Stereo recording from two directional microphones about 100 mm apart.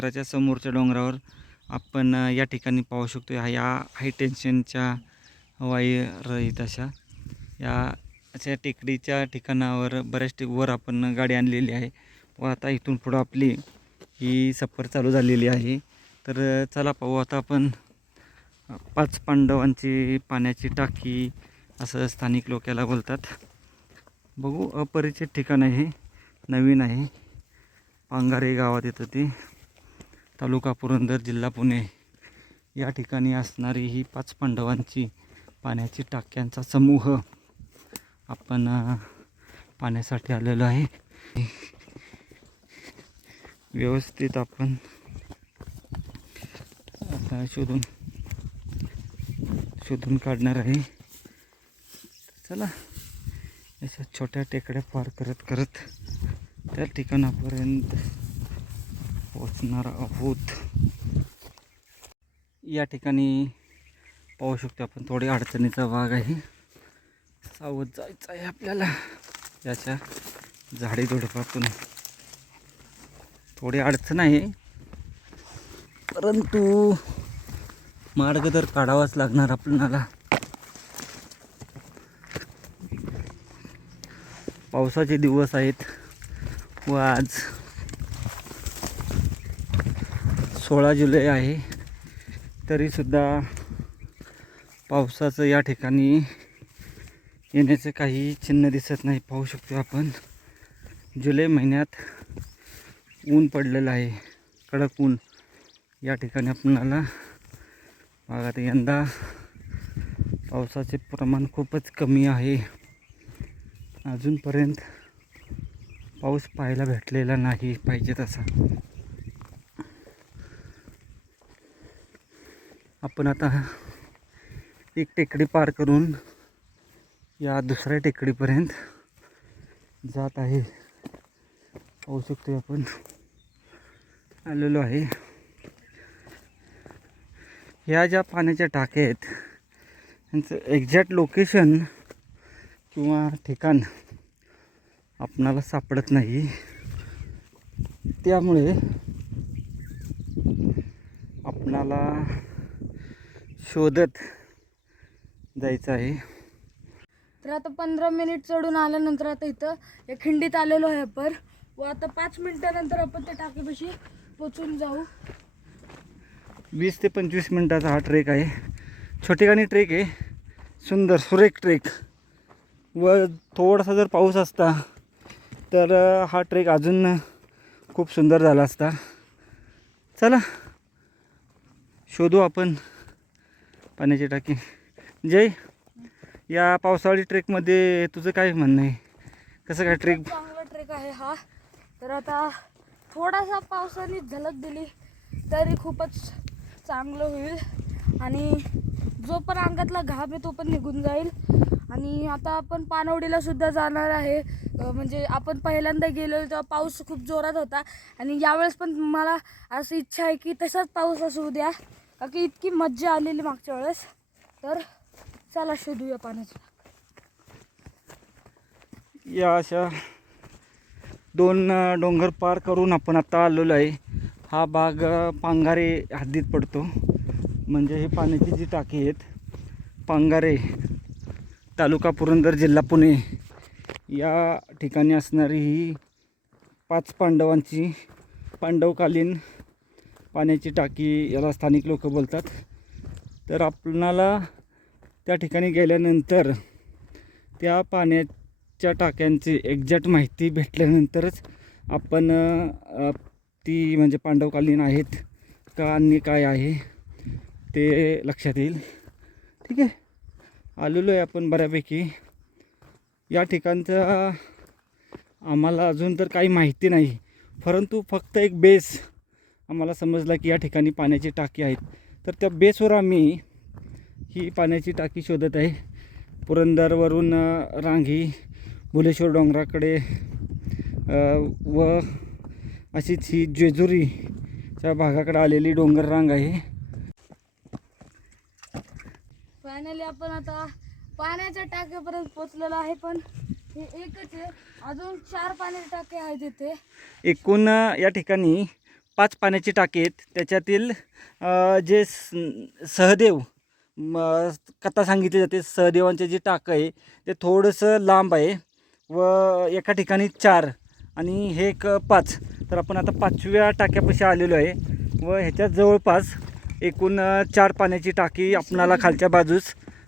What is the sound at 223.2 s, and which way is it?
Speech, 10° right (ahead or behind).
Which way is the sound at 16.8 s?
5° left (ahead or behind).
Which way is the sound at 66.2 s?
Centre (ahead or behind).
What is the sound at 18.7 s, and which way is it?
Speech, 10° right (ahead or behind).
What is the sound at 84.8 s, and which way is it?
Speech, 20° right (ahead or behind).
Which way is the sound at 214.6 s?
30° right (ahead or behind).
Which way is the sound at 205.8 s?
30° right (ahead or behind).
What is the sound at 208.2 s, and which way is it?
Speech, 40° right (ahead or behind).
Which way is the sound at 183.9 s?
5° right (ahead or behind).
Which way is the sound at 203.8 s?
25° right (ahead or behind).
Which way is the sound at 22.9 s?
10° right (ahead or behind).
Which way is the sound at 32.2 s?
25° right (ahead or behind).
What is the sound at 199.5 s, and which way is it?
Speech, 20° right (ahead or behind).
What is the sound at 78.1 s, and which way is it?
Speech, 55° left (ahead or behind).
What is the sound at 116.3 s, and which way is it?
Speech, 30° right (ahead or behind).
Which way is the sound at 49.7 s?
15° right (ahead or behind).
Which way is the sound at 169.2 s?
20° right (ahead or behind).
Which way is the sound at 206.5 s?
50° right (ahead or behind).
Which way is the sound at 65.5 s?
25° left (ahead or behind).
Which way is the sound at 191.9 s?
30° right (ahead or behind).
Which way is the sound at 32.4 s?
35° right (ahead or behind).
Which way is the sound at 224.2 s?
30° left (ahead or behind).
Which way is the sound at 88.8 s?
90° left.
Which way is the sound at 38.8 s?
25° right (ahead or behind).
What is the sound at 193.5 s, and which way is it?
Speech, 35° right (ahead or behind).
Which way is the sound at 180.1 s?
5° right (ahead or behind).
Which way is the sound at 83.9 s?
Centre (ahead or behind).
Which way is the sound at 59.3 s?
25° right (ahead or behind).